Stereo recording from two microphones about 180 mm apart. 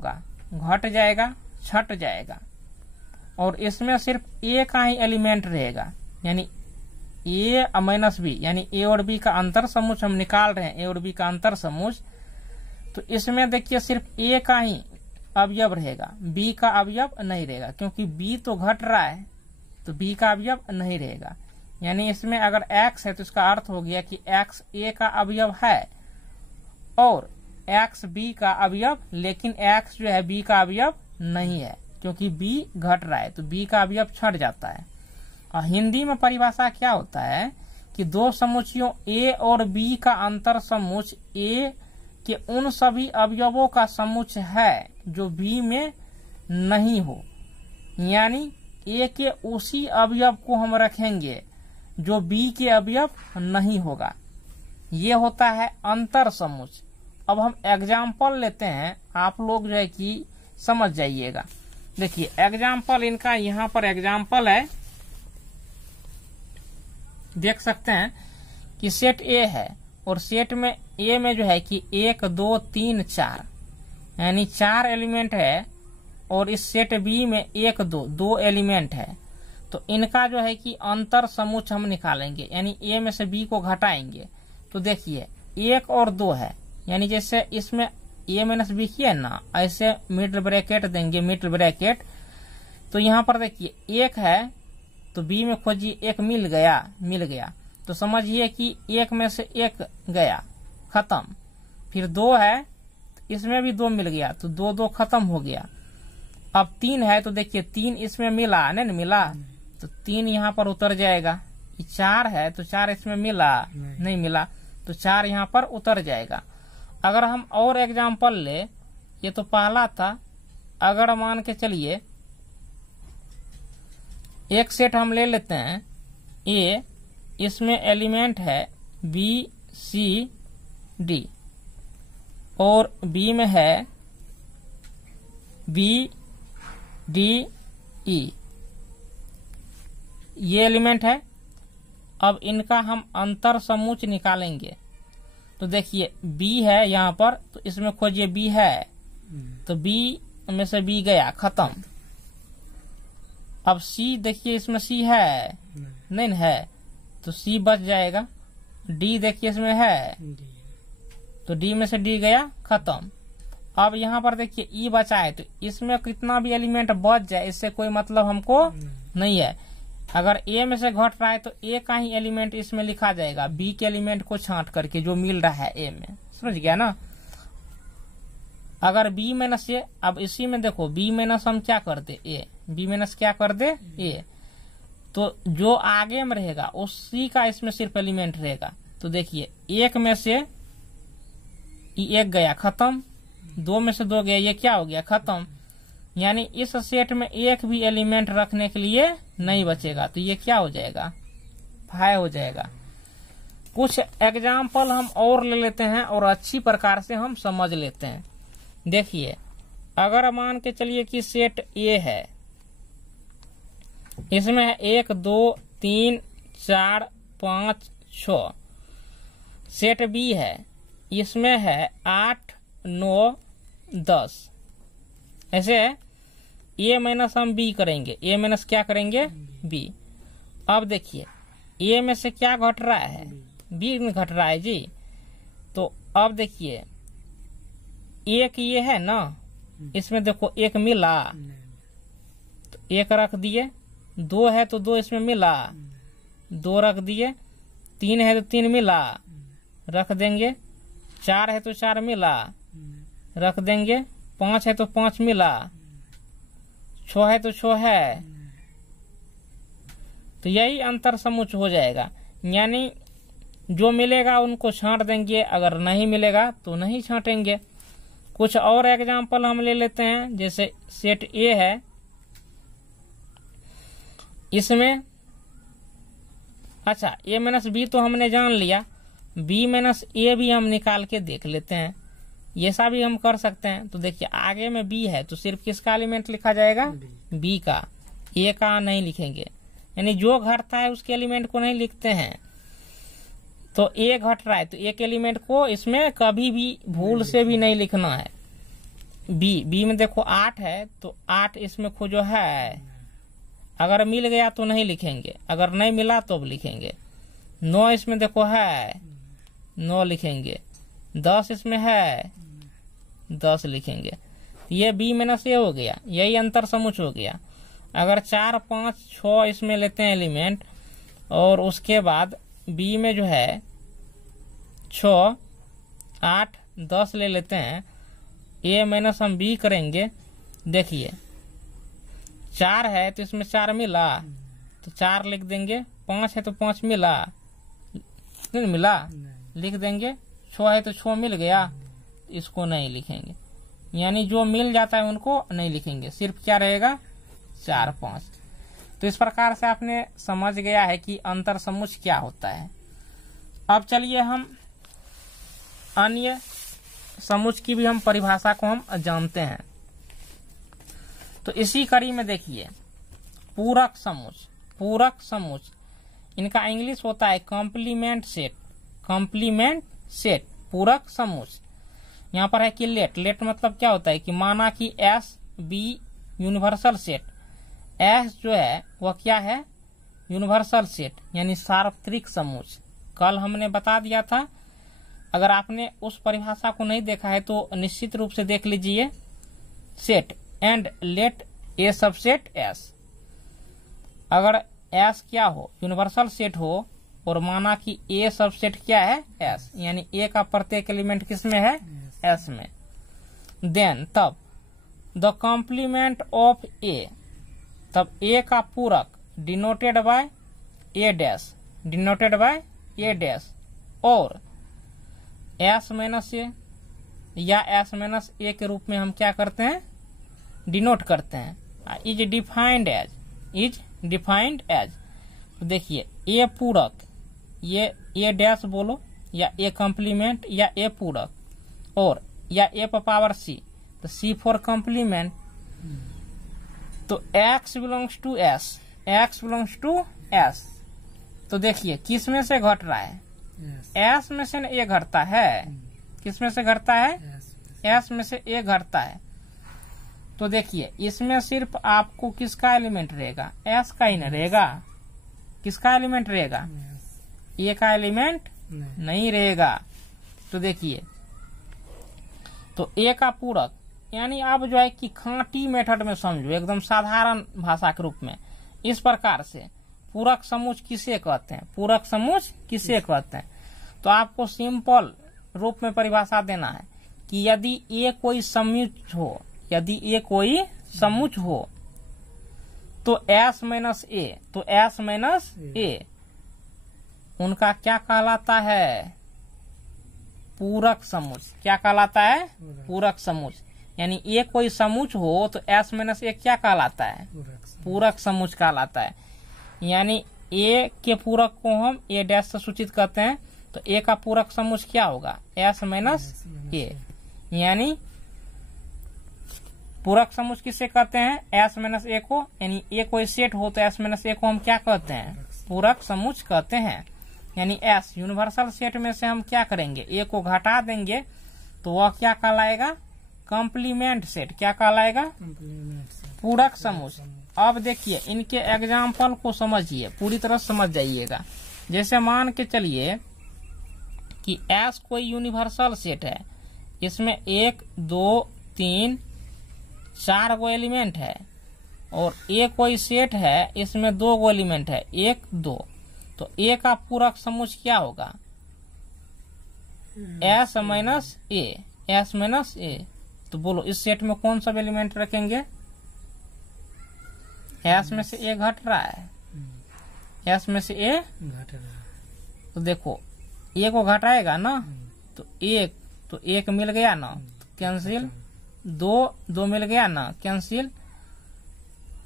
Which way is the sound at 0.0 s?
15° left (ahead or behind).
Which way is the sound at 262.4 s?
35° left (ahead or behind).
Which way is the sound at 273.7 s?
35° left (ahead or behind).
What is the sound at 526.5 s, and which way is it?
Speech, 15° left (ahead or behind).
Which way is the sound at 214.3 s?
35° left (ahead or behind).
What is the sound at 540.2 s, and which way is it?
Speech, 30° left (ahead or behind).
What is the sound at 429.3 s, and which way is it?
Speech, 25° left (ahead or behind).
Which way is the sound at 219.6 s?
35° left (ahead or behind).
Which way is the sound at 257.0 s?
35° left (ahead or behind).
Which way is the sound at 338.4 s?
30° left (ahead or behind).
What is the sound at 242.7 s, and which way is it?
Speech, 40° left (ahead or behind).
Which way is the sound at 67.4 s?
15° left (ahead or behind).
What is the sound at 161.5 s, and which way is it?
Speech, 25° left (ahead or behind).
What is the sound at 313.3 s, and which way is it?
Speech, 40° left (ahead or behind).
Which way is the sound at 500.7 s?
25° left (ahead or behind).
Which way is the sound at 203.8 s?
25° left (ahead or behind).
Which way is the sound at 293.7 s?
40° left (ahead or behind).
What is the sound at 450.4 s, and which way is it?
Speech, 20° left (ahead or behind).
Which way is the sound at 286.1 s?
20° left (ahead or behind).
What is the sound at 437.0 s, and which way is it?
Speech, 25° left (ahead or behind).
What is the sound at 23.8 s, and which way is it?
Speech, 15° left (ahead or behind).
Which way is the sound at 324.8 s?
40° left (ahead or behind).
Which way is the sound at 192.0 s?
25° left (ahead or behind).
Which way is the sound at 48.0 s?
20° left (ahead or behind).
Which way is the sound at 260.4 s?
35° left (ahead or behind).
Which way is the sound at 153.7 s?
25° left (ahead or behind).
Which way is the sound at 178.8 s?
25° left (ahead or behind).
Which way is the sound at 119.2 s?
25° left (ahead or behind).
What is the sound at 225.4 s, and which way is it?
A man's voice, 35° left (ahead or behind).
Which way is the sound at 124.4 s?
20° left (ahead or behind).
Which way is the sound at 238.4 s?
35° left (ahead or behind).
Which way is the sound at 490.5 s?
15° left (ahead or behind).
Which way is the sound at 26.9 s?
15° left (ahead or behind).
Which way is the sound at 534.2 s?
30° left (ahead or behind).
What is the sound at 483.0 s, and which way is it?
Speech, 20° left (ahead or behind).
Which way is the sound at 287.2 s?
30° left (ahead or behind).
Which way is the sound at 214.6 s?
35° left (ahead or behind).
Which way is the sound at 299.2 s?
40° left (ahead or behind).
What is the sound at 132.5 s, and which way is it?
Speech, 25° left (ahead or behind).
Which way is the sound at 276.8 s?
35° left (ahead or behind).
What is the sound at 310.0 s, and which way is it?
Speech, 40° left (ahead or behind).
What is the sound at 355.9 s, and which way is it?
Speech, 25° left (ahead or behind).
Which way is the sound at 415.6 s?
25° left (ahead or behind).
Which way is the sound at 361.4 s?
15° left (ahead or behind).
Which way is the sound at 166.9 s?
15° left (ahead or behind).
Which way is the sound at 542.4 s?
25° left (ahead or behind).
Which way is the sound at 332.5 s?
35° left (ahead or behind).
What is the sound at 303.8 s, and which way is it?
Speech, 40° left (ahead or behind).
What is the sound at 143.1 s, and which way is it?
Speech, 25° left (ahead or behind).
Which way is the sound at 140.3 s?
20° left (ahead or behind).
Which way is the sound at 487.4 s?
20° left (ahead or behind).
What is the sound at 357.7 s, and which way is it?
Speech, 15° left (ahead or behind).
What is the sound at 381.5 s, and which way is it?
Speech, 15° left (ahead or behind).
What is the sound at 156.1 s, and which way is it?
Speech, 25° left (ahead or behind).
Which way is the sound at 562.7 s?
20° left (ahead or behind).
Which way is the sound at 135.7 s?
20° left (ahead or behind).